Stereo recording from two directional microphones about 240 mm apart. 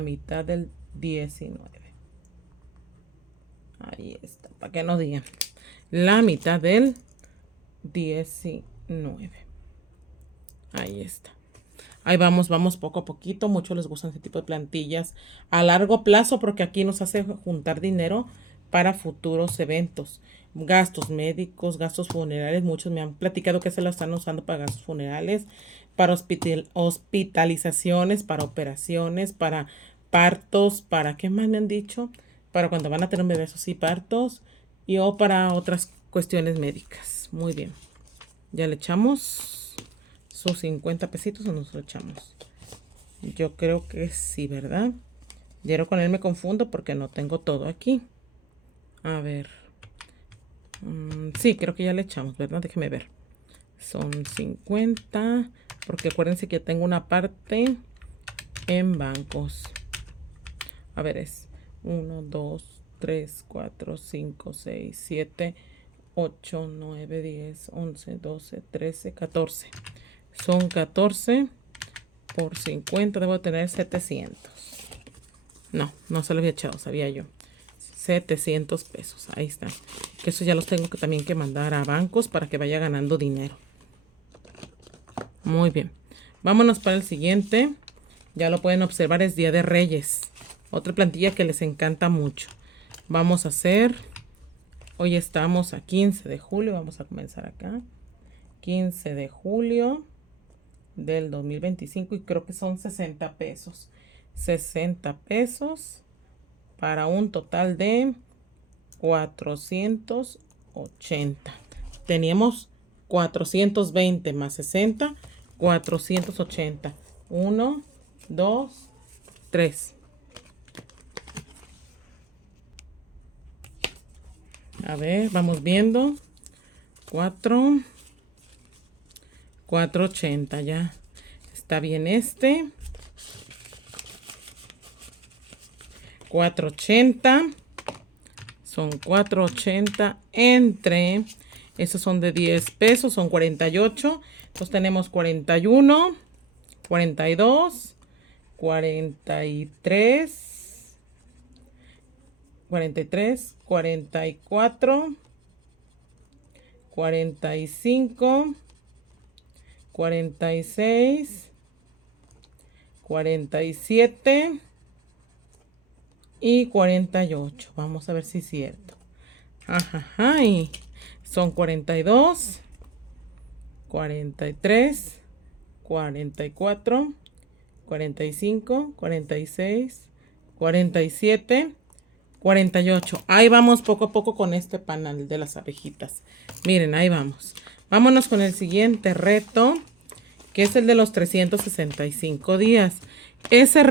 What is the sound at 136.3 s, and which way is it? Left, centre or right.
Speech, right.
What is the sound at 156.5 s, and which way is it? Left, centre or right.
Speech, right.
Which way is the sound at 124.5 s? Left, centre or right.
Right.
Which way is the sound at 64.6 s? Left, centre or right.
Right.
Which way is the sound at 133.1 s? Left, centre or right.
Centre.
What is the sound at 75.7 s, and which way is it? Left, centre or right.
Speech, right.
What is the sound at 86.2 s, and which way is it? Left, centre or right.
Speech, right.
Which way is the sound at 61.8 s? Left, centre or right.
Right.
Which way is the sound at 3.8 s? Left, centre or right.
Right.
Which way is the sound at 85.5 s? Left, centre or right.
Right.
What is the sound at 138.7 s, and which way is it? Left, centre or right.
Speech, right.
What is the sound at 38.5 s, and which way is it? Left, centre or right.
Speech, right.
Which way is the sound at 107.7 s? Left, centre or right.
Right.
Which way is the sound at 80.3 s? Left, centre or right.
Right.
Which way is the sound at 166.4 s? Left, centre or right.
Right.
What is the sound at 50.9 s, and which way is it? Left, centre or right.
Speech, right.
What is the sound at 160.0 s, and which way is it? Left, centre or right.
Speech, right.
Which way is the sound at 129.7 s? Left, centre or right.
Right.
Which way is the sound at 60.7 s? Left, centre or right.
Right.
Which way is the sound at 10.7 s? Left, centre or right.
Right.